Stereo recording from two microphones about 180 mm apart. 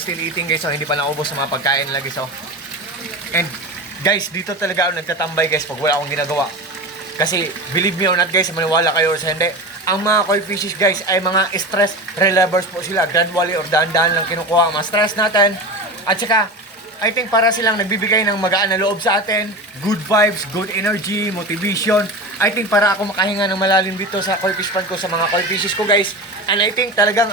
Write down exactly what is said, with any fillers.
Still eating guys, so hindi pa naubos sa mga pagkain lagi so. And guys, dito talaga ako nagtatambay guys pag wala akong ginagawa. Kasi believe me or not guys, maniwala kayo or sa hindi, ang mga koi fishes guys ay mga stress relievers po sila. Gradually or dahan-dahan lang kinukuha ang mga stress natin. At saka, I think para silang nagbibigay ng magaan na loob sa atin, good vibes, good energy, motivation. I think para ako makahinga ng malalim dito sa koi fish pond ko, sa mga koi fishes ko guys. And I think talagang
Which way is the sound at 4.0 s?
20° left (ahead or behind).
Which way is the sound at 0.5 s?
25° left (ahead or behind).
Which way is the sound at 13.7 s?
20° left (ahead or behind).